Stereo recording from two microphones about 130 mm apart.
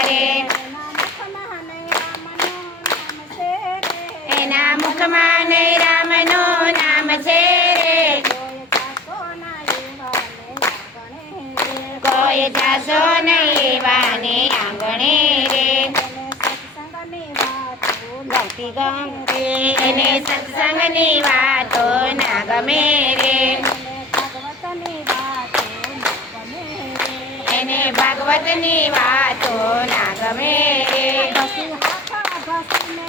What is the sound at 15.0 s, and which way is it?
Music, centre (ahead or behind).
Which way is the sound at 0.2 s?
Centre (ahead or behind).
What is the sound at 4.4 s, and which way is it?
Child singing, 15° right (ahead or behind).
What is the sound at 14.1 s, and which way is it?
Child singing, centre (ahead or behind).